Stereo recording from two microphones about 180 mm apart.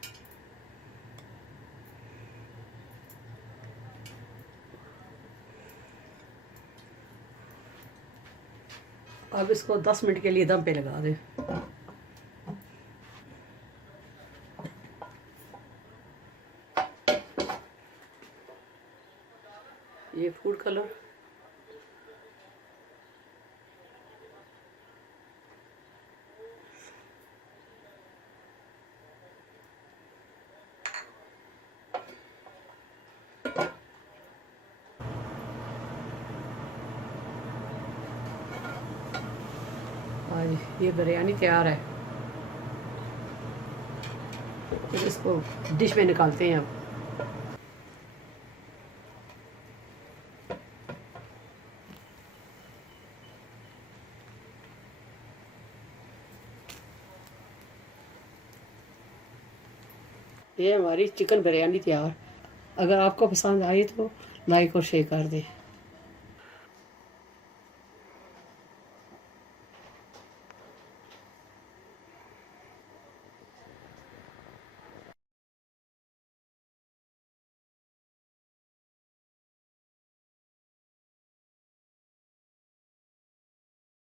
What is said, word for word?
अब इसको दस मिनट के लिए दम पे लगा दें। ये फूड कलर, ये बिरयानी तैयार है। तो इसको डिश में निकालते हैं अब। ये हमारी चिकन बिरयानी तैयार। अगर आपको पसंद आई तो लाइक और शेयर कर दें।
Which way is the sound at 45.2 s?
45° right (ahead or behind).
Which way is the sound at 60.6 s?
35° left (ahead or behind).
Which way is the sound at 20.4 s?
60° right (ahead or behind).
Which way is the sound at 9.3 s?
50° right (ahead or behind).